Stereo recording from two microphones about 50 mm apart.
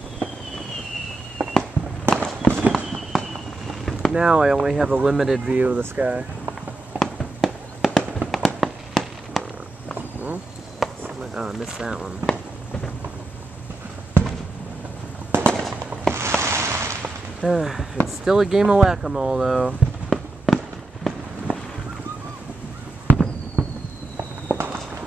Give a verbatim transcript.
Now I only have a limited view of the sky. Oh, I missed that one. It's still a game of whack-a-mole, though.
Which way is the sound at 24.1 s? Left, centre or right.
Right.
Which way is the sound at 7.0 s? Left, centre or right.
Centre.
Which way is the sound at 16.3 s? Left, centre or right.
Right.